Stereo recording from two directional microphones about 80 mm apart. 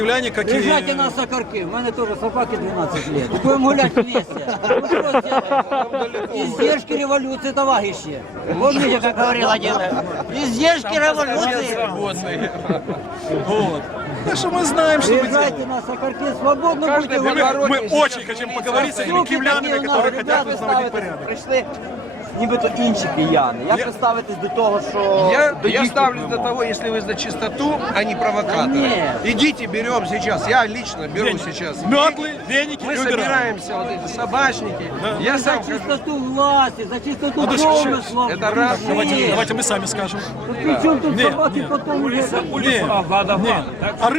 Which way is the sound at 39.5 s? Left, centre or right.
Centre.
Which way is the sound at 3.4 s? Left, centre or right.
Right.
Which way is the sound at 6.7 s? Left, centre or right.
Right.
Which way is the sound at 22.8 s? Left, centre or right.
Right.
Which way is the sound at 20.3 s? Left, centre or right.
Right.